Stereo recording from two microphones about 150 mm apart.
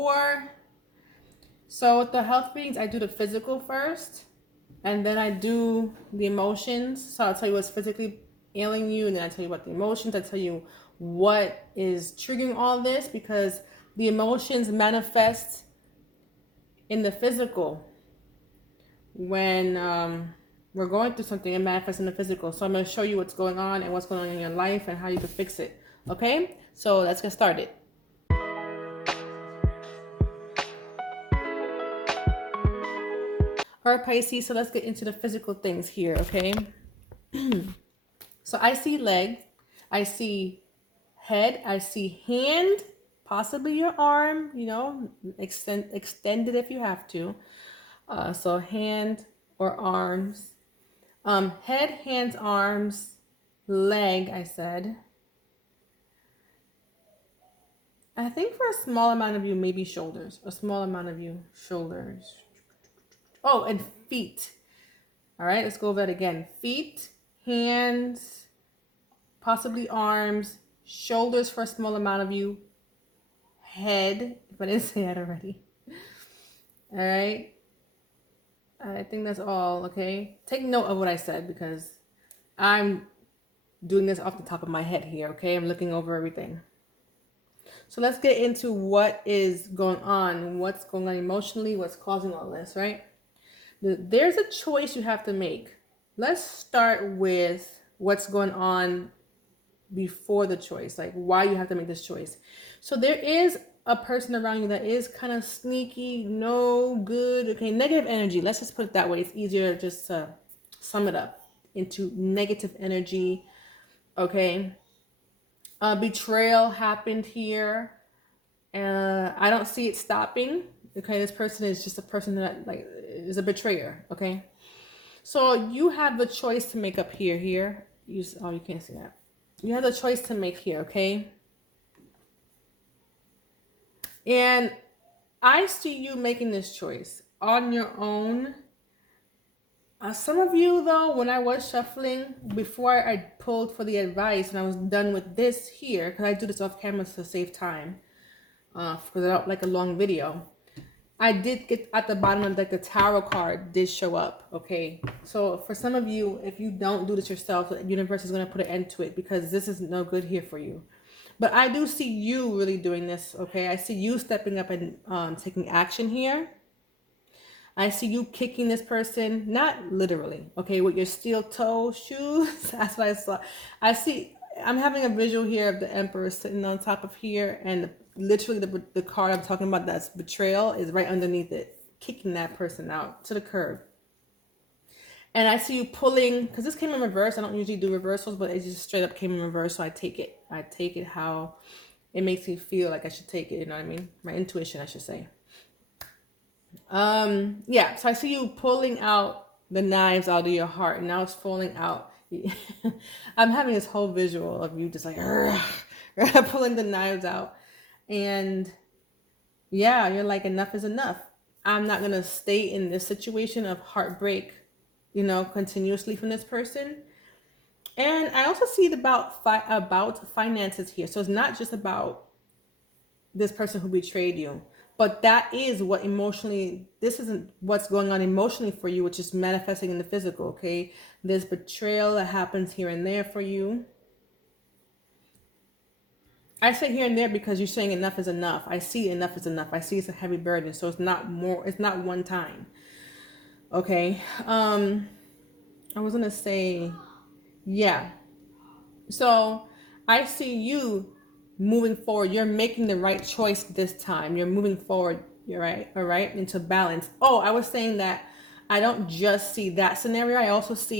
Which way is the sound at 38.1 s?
30° left (ahead or behind).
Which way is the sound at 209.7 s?
35° left (ahead or behind).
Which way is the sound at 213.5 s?
40° left (ahead or behind).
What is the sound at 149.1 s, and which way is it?
A woman's voice, 35° left (ahead or behind).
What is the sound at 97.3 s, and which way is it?
Speech, 35° left (ahead or behind).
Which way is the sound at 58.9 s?
30° left (ahead or behind).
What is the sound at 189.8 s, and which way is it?
Speech, 45° left (ahead or behind).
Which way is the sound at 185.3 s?
40° left (ahead or behind).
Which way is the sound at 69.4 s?
30° left (ahead or behind).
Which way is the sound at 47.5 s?
35° left (ahead or behind).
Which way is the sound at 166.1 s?
40° left (ahead or behind).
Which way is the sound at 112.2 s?
35° left (ahead or behind).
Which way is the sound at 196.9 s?
40° left (ahead or behind).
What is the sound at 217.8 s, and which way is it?
Speech, 40° left (ahead or behind).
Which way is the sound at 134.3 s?
40° left (ahead or behind).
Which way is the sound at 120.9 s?
35° left (ahead or behind).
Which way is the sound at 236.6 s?
40° left (ahead or behind).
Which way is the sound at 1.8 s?
35° left (ahead or behind).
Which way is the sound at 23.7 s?
35° left (ahead or behind).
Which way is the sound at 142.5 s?
35° left (ahead or behind).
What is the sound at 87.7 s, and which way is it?
Speech, 40° left (ahead or behind).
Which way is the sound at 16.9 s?
35° left (ahead or behind).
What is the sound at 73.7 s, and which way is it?
Speech, 30° left (ahead or behind).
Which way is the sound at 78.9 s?
25° left (ahead or behind).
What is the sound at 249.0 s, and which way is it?
Speech, 40° left (ahead or behind).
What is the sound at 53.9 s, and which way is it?
Speech, 35° left (ahead or behind).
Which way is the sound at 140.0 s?
40° left (ahead or behind).